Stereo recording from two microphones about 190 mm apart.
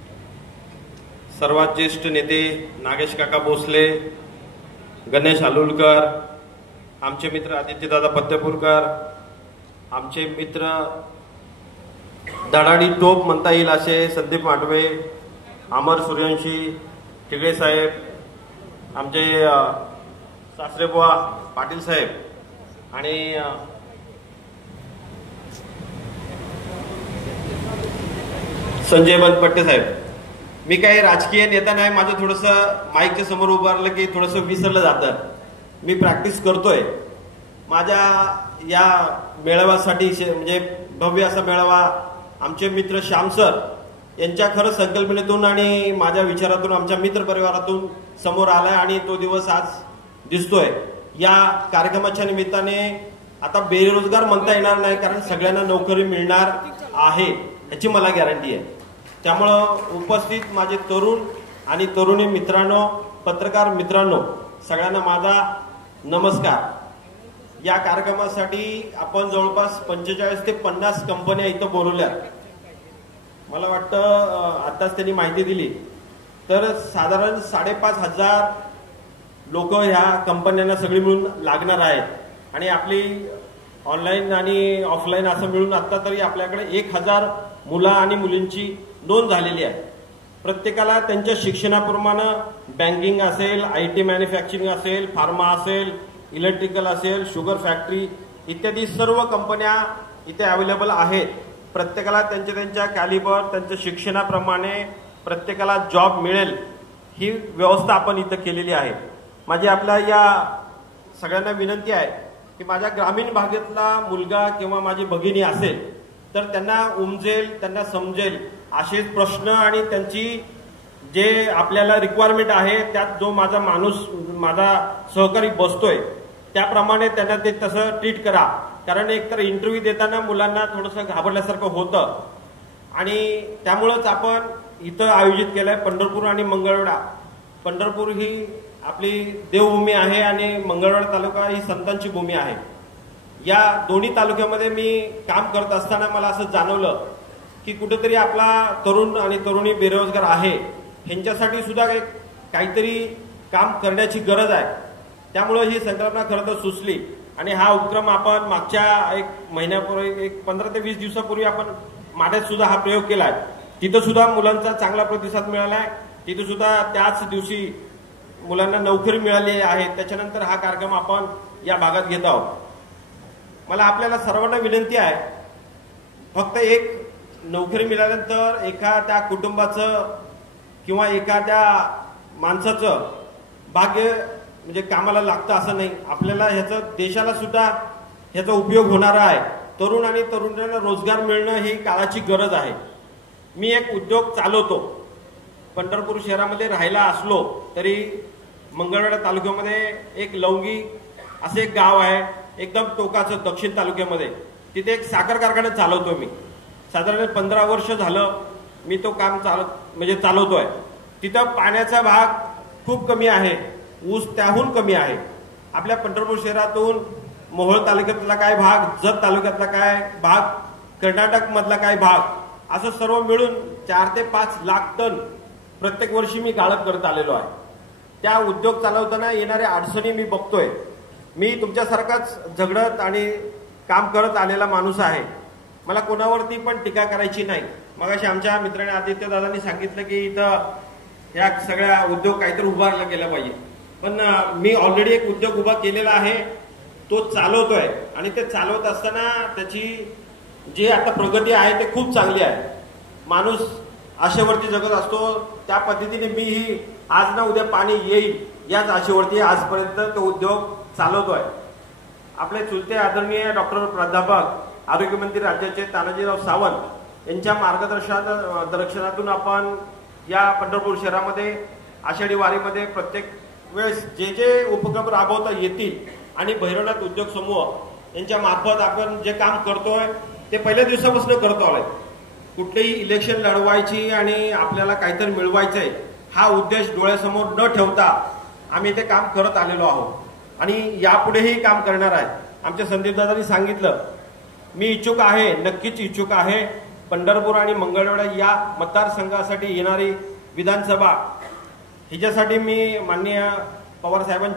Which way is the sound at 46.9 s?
40° left (ahead or behind).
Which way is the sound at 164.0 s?
35° left (ahead or behind).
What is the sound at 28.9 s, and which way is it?
A man's voice, 35° left (ahead or behind).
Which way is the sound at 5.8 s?
35° left (ahead or behind).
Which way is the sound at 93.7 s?
30° left (ahead or behind).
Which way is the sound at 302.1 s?
35° left (ahead or behind).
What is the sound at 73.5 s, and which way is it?
A man's voice, 35° left (ahead or behind).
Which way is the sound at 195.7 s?
35° left (ahead or behind).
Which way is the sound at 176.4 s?
40° left (ahead or behind).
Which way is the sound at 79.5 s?
35° left (ahead or behind).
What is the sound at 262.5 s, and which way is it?
A man's voice, 10° left (ahead or behind).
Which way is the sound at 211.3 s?
35° left (ahead or behind).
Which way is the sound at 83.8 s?
35° left (ahead or behind).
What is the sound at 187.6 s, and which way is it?
A man's voice, 35° left (ahead or behind).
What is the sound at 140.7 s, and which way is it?
A man's voice, 35° left (ahead or behind).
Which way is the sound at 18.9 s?
10° left (ahead or behind).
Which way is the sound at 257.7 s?
15° left (ahead or behind).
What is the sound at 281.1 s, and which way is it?
A man's voice, 50° left (ahead or behind).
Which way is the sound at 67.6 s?
35° left (ahead or behind).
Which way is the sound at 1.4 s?
35° left (ahead or behind).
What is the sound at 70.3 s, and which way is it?
A man's voice, 40° left (ahead or behind).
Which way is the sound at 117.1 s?
35° left (ahead or behind).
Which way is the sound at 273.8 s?
20° left (ahead or behind).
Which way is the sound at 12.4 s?
25° left (ahead or behind).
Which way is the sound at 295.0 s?
40° left (ahead or behind).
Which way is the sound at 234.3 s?
15° left (ahead or behind).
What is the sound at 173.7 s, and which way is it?
A man's voice, 35° left (ahead or behind).